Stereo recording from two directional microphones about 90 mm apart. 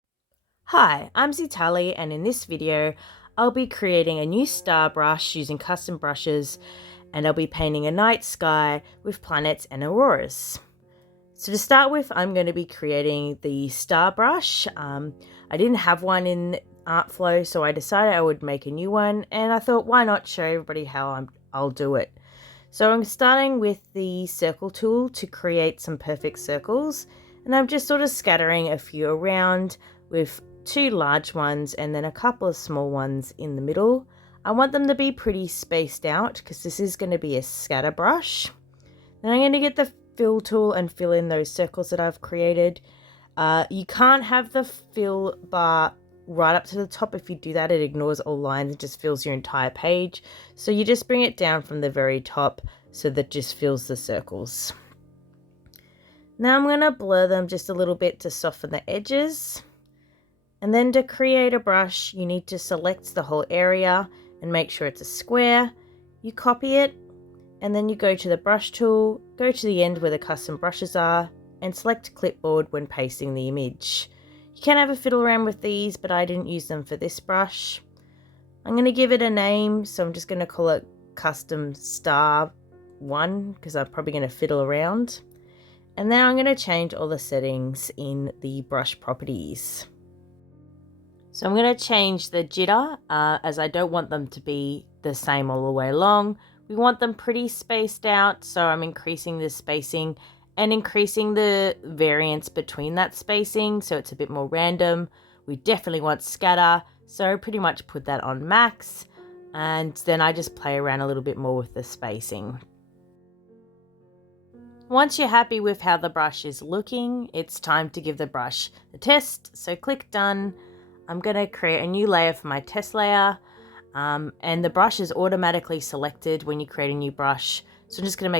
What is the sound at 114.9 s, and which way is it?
Speech, 45° left (ahead or behind).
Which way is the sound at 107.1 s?
50° left (ahead or behind).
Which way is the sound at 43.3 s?
55° left (ahead or behind).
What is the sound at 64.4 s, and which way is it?
A woman's voice, 40° left (ahead or behind).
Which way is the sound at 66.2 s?
40° left (ahead or behind).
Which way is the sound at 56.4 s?
40° left (ahead or behind).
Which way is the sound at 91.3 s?
50° left (ahead or behind).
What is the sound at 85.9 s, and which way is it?
Speech, 50° left (ahead or behind).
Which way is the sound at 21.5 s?
35° left (ahead or behind).